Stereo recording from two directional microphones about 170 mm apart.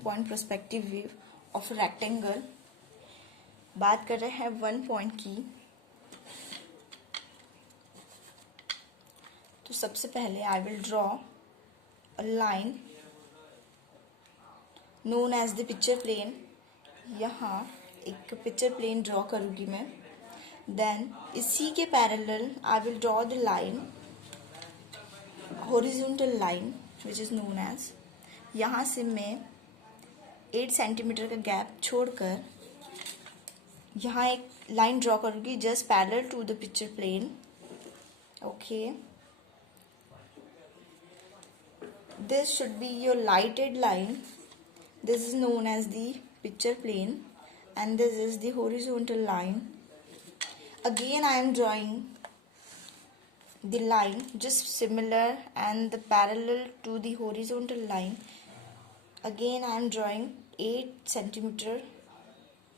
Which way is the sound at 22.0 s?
35° right (ahead or behind).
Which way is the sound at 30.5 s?
45° right (ahead or behind).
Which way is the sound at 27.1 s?
45° right (ahead or behind).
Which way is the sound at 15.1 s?
35° right (ahead or behind).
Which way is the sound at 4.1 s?
50° right (ahead or behind).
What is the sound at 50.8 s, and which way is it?
A woman's voice, 30° right (ahead or behind).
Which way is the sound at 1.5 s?
30° right (ahead or behind).